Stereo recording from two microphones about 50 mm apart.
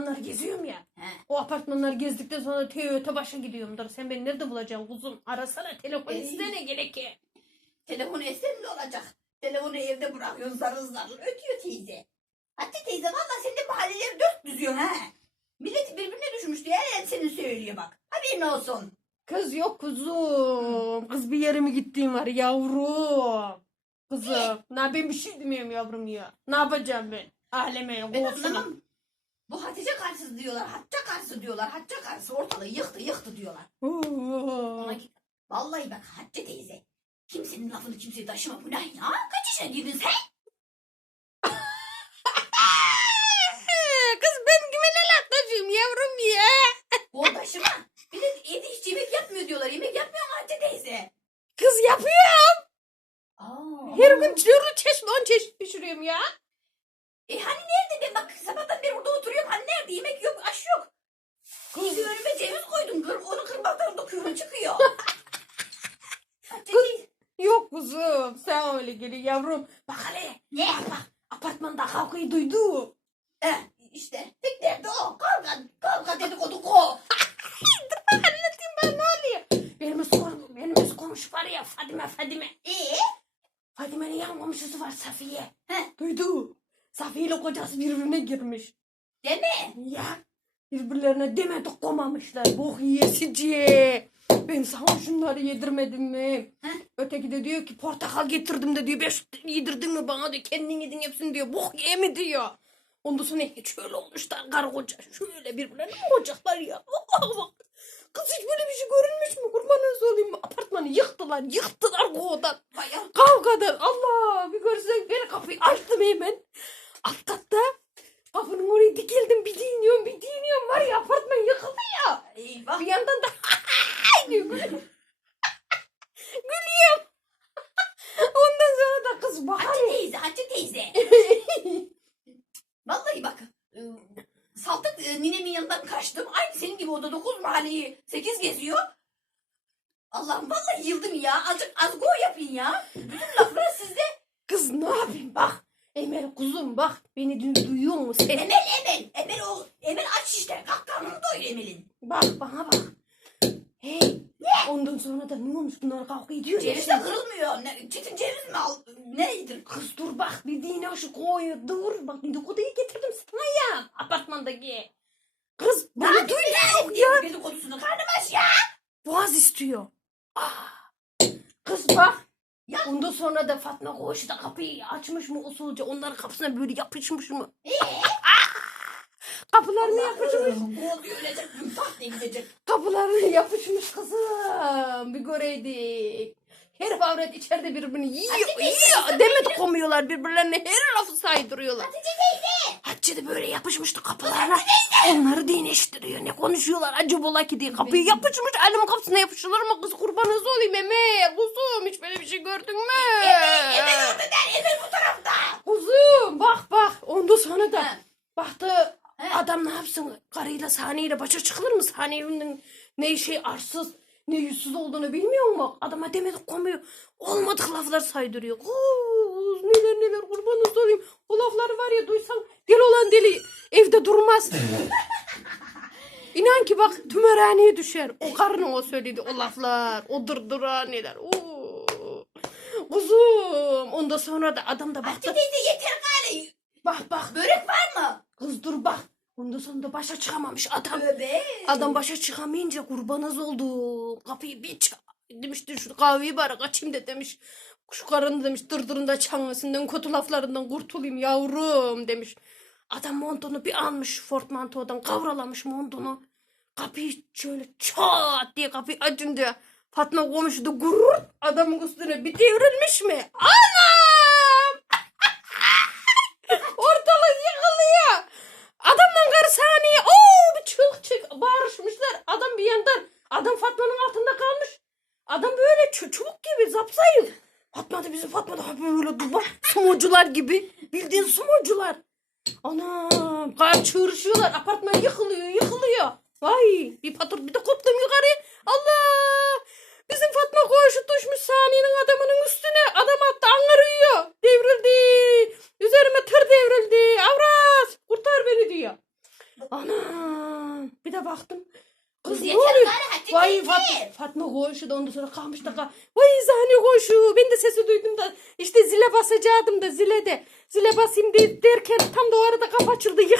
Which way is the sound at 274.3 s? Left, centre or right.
Left.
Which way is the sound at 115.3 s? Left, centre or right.
Centre.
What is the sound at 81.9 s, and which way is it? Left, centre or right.
Speech, left.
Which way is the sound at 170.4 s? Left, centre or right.
Left.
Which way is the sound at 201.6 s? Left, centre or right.
Centre.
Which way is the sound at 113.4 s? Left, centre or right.
Centre.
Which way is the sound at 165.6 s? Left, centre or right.
Left.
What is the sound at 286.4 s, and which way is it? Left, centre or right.
A woman's voice, centre.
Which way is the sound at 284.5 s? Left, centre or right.
Left.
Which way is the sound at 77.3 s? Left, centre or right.
Left.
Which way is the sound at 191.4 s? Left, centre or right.
Left.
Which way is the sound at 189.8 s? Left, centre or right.
Left.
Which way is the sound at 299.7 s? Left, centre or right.
Centre.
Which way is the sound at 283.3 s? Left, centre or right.
Centre.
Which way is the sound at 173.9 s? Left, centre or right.
Left.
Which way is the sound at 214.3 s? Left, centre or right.
Left.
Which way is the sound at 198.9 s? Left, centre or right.
Left.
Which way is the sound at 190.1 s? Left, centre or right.
Left.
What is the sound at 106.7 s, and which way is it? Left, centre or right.
A woman's voice, left.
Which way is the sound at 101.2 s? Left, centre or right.
Centre.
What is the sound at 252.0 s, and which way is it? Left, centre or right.
Speech, left.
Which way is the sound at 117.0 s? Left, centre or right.
Centre.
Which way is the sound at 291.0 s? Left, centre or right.
Centre.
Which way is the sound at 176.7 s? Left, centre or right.
Left.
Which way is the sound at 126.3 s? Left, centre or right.
Centre.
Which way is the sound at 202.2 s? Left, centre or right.
Centre.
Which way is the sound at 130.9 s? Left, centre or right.
Left.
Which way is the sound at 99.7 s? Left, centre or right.
Centre.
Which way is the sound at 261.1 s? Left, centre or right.
Left.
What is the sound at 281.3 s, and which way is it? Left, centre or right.
A woman's voice, centre.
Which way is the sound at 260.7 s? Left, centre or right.
Centre.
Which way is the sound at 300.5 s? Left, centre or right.
Centre.